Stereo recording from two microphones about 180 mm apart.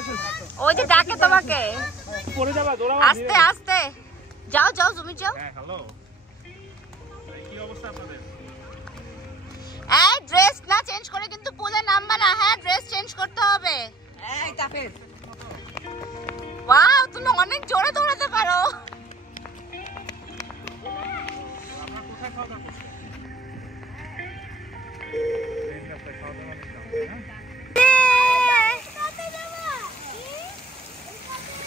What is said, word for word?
ওই যে ডাকে তোমাকে পড়ে যাবা দৌড়াও আস্তে আস্তে যাও যাও তুমি যাও হ্যাঁ হ্যালো কি অবস্থা আপনাদের এই ড্রেস না চেঞ্জ করে কিন্তু পুলে নামবা না হ্যাঁ ড্রেস চেঞ্জ করতে হবে এই তাফেজ ওয়াও তুমি অনেক জোরে দৌড়াতে পারো আপনারা কোথায় খাওয়া দাওয়া করছেন ট্রেন কাছে খাওয়া দাওয়া করতে হ্যাঁ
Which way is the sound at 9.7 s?
20° left (ahead or behind).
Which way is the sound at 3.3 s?
15° left (ahead or behind).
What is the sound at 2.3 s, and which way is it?
Speech, 40° right (ahead or behind).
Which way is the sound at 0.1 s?
10° left (ahead or behind).